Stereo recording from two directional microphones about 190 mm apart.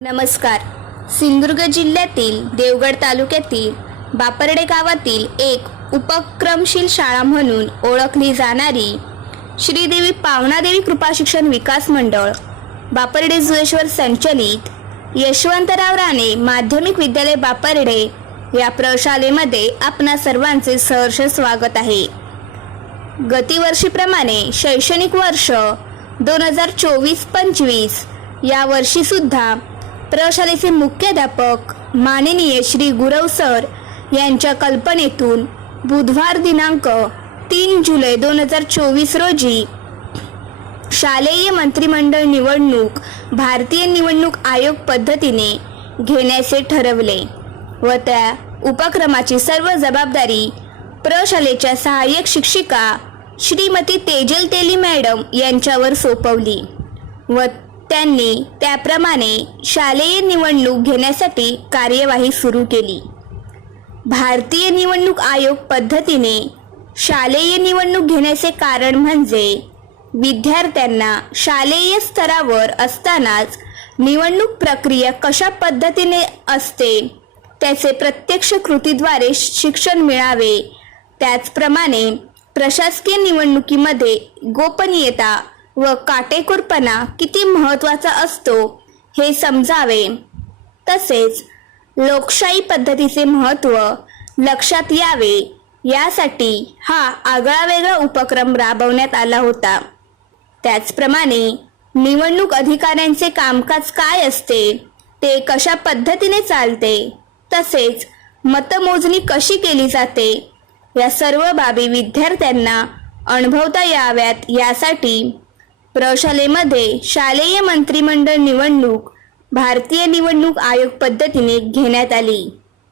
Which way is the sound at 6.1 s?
50° right (ahead or behind).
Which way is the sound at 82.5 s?
50° right (ahead or behind).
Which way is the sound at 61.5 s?
50° right (ahead or behind).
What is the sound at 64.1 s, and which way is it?
A woman's voice, 50° right (ahead or behind).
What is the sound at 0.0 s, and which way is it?
A woman's voice, 40° right (ahead or behind).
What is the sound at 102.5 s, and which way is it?
Speech, 50° right (ahead or behind).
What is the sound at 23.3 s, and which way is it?
Speech, 50° right (ahead or behind).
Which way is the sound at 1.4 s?
50° right (ahead or behind).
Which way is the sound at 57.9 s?
50° right (ahead or behind).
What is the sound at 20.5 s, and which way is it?
Speech, 50° right (ahead or behind).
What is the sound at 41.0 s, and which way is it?
A woman's voice, 50° right (ahead or behind).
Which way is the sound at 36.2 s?
50° right (ahead or behind).